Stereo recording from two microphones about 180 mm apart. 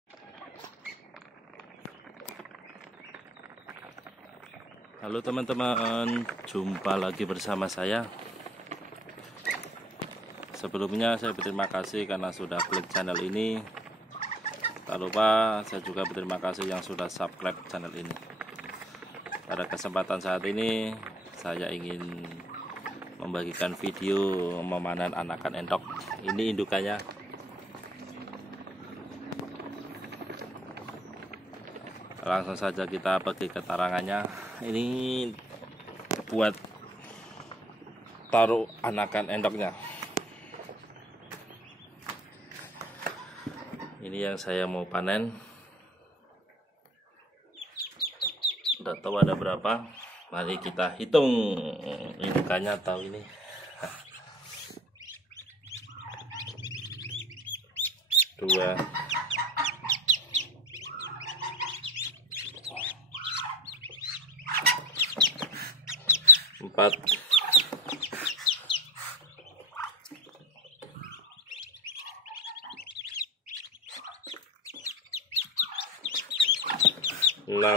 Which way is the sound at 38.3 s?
5° left (ahead or behind).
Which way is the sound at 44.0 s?
5° left (ahead or behind).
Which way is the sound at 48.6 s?
5° left (ahead or behind).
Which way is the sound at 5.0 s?
5° left (ahead or behind).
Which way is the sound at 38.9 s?
5° left (ahead or behind).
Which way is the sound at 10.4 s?
Centre (ahead or behind).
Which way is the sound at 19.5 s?
5° left (ahead or behind).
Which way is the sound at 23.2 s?
5° left (ahead or behind).